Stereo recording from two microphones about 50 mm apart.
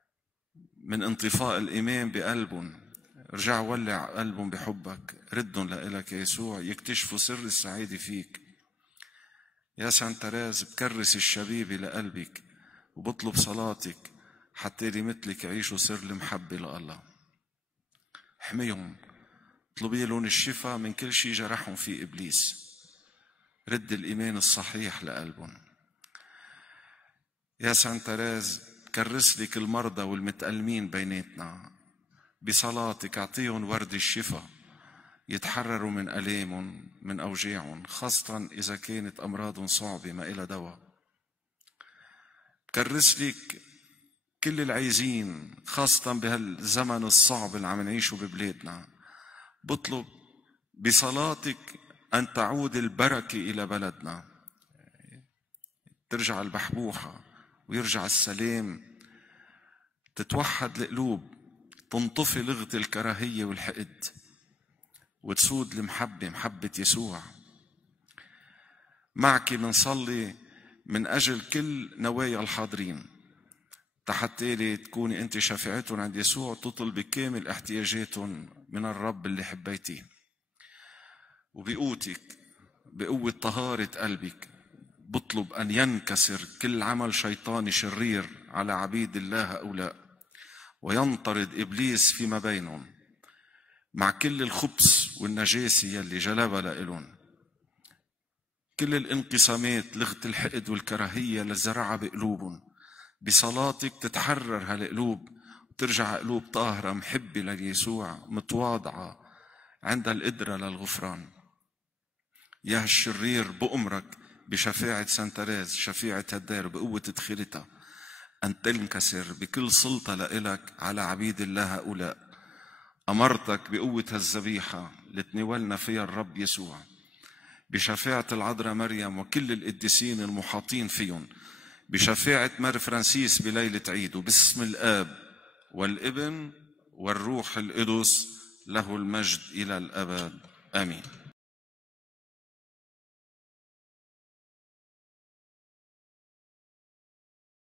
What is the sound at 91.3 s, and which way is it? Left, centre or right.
Speech, right.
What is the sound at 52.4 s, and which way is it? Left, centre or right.
A man's voice, centre.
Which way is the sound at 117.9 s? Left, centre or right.
Centre.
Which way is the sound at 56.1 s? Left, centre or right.
Centre.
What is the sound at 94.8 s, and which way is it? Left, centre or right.
Speech, right.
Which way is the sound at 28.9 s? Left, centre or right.
Right.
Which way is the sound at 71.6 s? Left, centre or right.
Centre.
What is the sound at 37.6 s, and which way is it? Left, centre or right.
Speech, centre.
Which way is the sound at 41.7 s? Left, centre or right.
Right.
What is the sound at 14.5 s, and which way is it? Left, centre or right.
A man's voice, centre.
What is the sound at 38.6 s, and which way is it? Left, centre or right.
Speech, centre.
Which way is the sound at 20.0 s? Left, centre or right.
Centre.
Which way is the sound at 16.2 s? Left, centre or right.
Centre.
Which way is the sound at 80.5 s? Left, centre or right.
Right.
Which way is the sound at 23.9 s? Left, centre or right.
Centre.